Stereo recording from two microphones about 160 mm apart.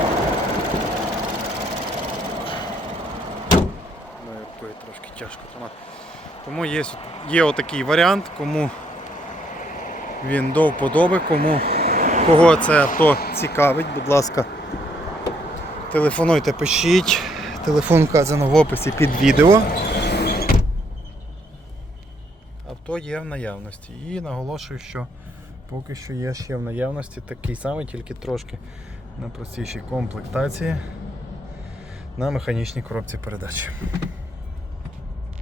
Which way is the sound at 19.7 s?
80° left.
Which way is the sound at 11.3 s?
65° right (ahead or behind).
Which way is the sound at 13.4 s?
15° left (ahead or behind).